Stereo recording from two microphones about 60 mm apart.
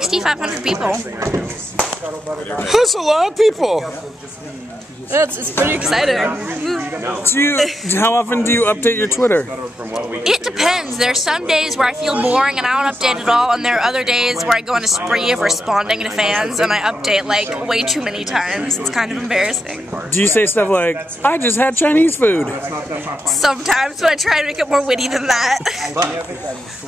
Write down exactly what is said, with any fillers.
sixty-five hundred people. That's a lot of people. It's, it's pretty exciting. Do you, how often do you update your Twitter? It depends. There are some days where I feel boring and I don't update at all, and there are other days where I go on a spree of responding to fans and I update like way too many times. It's kind of embarrassing. Do you say stuff like, I just had Chinese food? Sometimes, but I try to make it more witty than that.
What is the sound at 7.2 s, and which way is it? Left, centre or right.
A man's voice, left.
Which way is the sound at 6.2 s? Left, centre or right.
Right.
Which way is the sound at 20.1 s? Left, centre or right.
Left.